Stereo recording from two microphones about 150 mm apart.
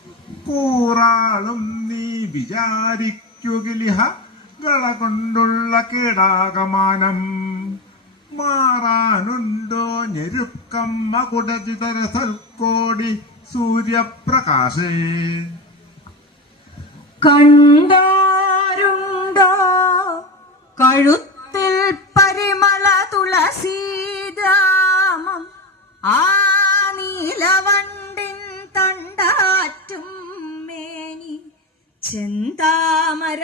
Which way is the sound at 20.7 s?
20° left (ahead or behind).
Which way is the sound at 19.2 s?
25° left (ahead or behind).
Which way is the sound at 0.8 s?
30° left (ahead or behind).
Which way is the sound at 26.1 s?
15° left (ahead or behind).